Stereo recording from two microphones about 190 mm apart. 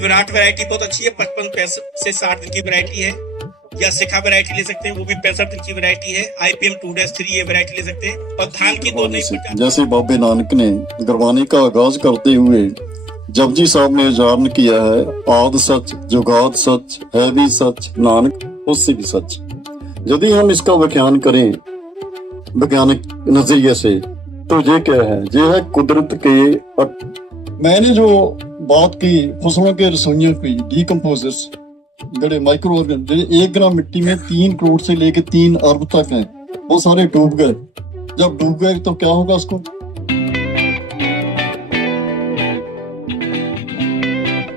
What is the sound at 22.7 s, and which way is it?
Speech, 25° right (ahead or behind).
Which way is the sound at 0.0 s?
70° left (ahead or behind).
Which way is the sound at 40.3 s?
Centre (ahead or behind).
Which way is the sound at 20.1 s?
25° right (ahead or behind).